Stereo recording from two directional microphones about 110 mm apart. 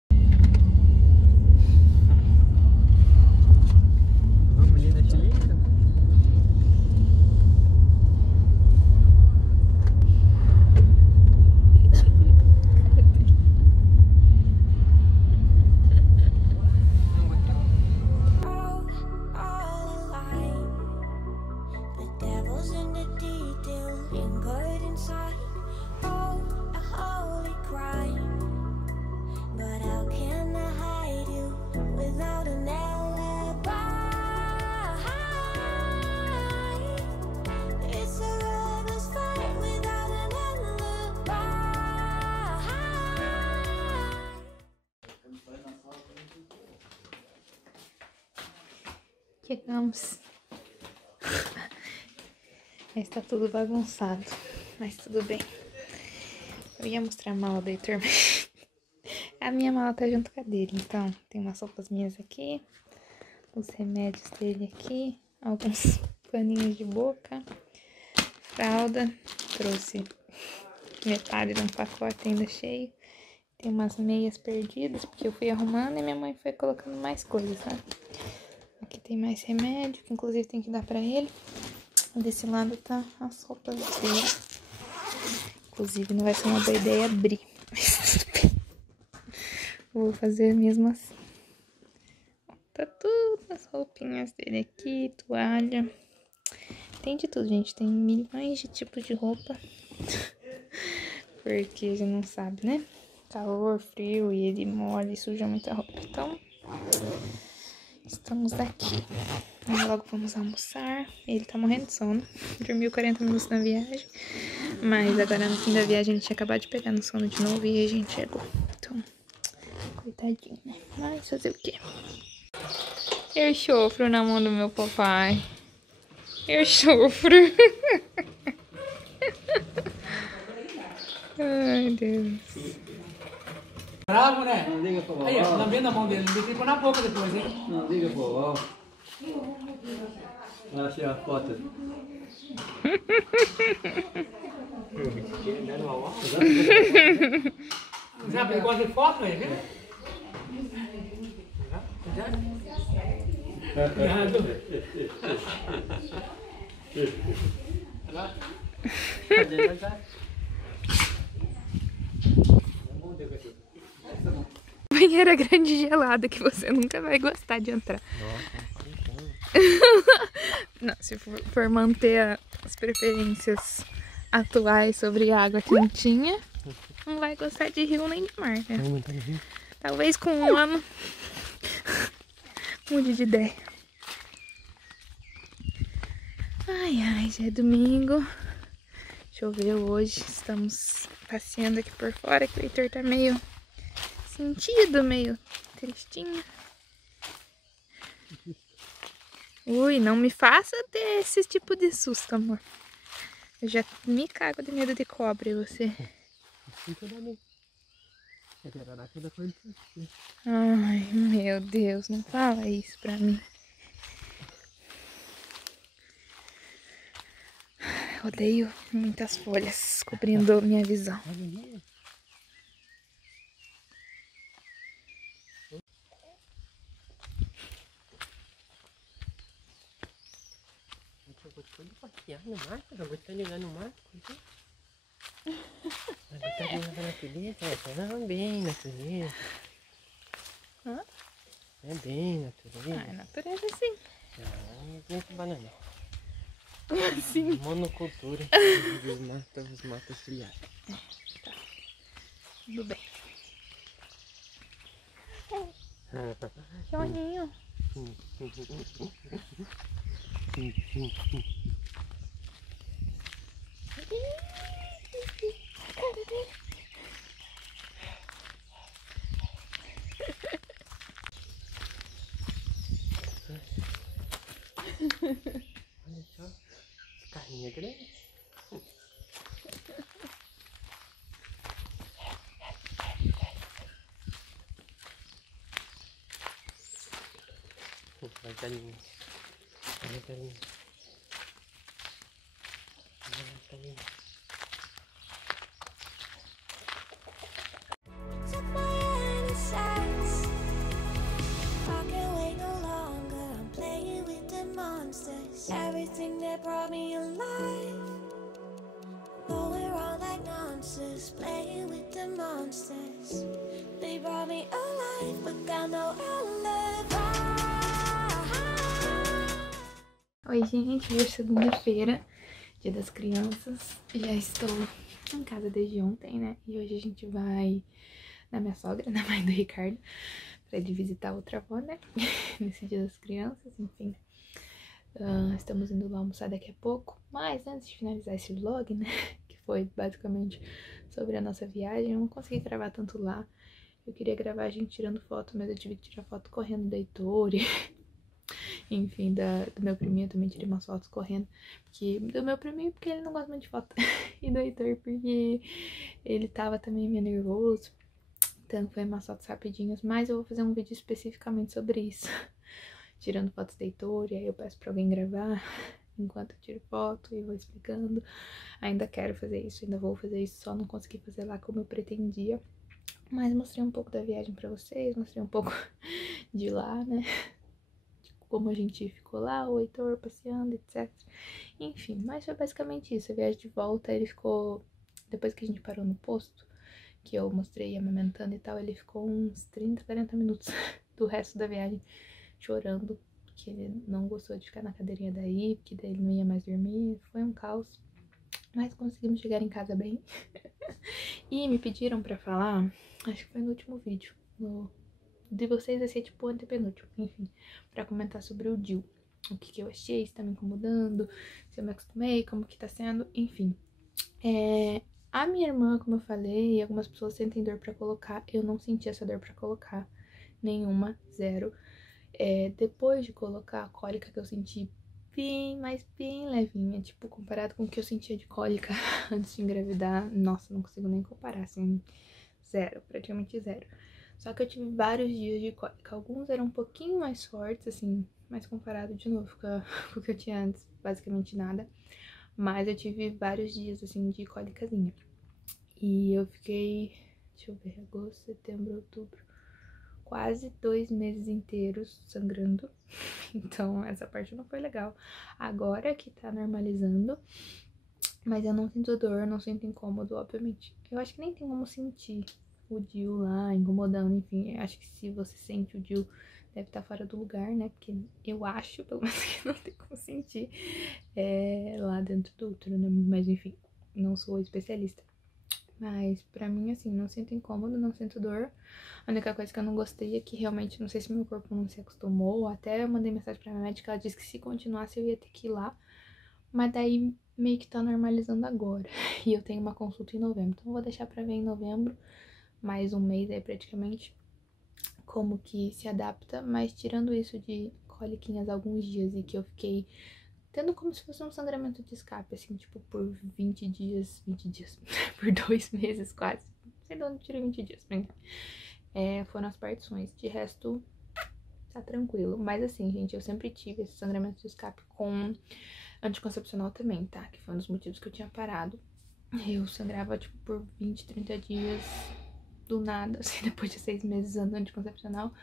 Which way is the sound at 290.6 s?
Centre (ahead or behind).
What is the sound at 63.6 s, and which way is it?
Speech, 15° left (ahead or behind).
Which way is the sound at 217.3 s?
10° right (ahead or behind).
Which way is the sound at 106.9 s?
25° right (ahead or behind).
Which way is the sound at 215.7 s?
5° right (ahead or behind).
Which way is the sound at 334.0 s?
15° right (ahead or behind).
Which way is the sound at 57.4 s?
5° left (ahead or behind).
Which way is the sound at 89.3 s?
10° right (ahead or behind).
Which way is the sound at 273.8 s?
5° left (ahead or behind).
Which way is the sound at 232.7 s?
10° right (ahead or behind).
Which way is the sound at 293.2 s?
5° left (ahead or behind).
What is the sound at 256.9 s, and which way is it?
Speech, centre (ahead or behind).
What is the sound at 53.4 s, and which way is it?
A woman's voice, 10° left (ahead or behind).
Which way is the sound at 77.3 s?
25° right (ahead or behind).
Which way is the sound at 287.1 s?
5° right (ahead or behind).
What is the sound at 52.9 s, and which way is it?
Speech, 10° right (ahead or behind).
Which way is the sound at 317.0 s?
Centre (ahead or behind).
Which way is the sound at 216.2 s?
10° right (ahead or behind).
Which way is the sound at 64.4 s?
20° left (ahead or behind).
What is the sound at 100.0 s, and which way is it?
Speech, 5° left (ahead or behind).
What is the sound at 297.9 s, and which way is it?
Music, 15° right (ahead or behind).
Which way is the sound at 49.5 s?
20° right (ahead or behind).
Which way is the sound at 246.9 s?
15° left (ahead or behind).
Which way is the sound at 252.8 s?
10° left (ahead or behind).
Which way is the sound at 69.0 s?
5° right (ahead or behind).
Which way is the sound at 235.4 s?
15° left (ahead or behind).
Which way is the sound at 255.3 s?
Centre (ahead or behind).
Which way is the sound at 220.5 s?
30° right (ahead or behind).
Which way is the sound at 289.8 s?
5° right (ahead or behind).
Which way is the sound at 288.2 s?
5° left (ahead or behind).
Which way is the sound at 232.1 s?
10° right (ahead or behind).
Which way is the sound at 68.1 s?
15° right (ahead or behind).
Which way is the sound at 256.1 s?
15° left (ahead or behind).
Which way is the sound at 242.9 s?
15° left (ahead or behind).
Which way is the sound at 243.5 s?
10° right (ahead or behind).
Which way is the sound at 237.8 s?
15° right (ahead or behind).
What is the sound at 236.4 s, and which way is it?
Speech, centre (ahead or behind).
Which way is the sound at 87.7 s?
5° right (ahead or behind).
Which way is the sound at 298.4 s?
Centre (ahead or behind).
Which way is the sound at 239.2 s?
15° left (ahead or behind).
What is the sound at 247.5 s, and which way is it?
Speech, 5° left (ahead or behind).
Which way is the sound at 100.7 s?
10° right (ahead or behind).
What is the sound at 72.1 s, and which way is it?
Speech, 20° right (ahead or behind).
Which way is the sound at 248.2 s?
20° right (ahead or behind).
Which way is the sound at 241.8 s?
15° right (ahead or behind).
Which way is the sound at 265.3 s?
10° left (ahead or behind).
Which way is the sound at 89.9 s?
5° right (ahead or behind).